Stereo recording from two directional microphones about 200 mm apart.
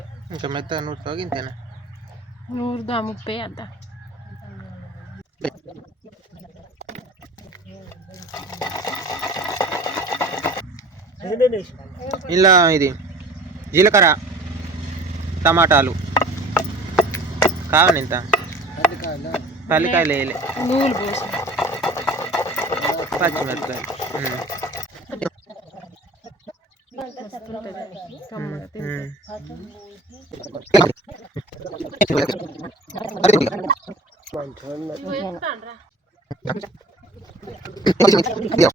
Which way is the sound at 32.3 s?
20° left (ahead or behind).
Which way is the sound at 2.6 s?
25° left (ahead or behind).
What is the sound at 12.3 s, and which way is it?
Speech, 20° right (ahead or behind).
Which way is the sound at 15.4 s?
10° right (ahead or behind).